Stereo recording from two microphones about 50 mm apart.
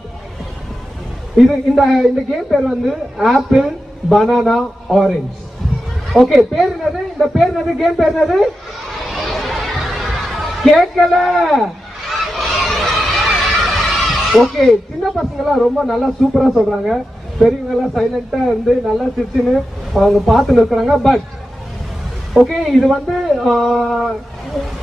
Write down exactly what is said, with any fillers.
இது இந்த இந்த கேம் பேர் வந்து ஆப்பிள் பனானா ஆரஞ்சு. ஓகே, பேர் என்னது? இந்த பேர் என்னது? கேம் பேர் என்னது? கேட்கல. ஓகே, சின்ன பசங்க எல்லாம் ரொம்ப நல்லா சூப்பரா சொல்றாங்க, பெரியவங்க எல்லாம் சைலண்டா இருந்து நல்லா சிரிச்சுன்னு அவங்க பார்த்து இருக்கிறாங்க. பட் ஓகே, இது வந்து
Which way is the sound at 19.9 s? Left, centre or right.
Centre.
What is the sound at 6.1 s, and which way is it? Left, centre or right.
A woman's voice, centre.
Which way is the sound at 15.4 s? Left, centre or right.
Centre.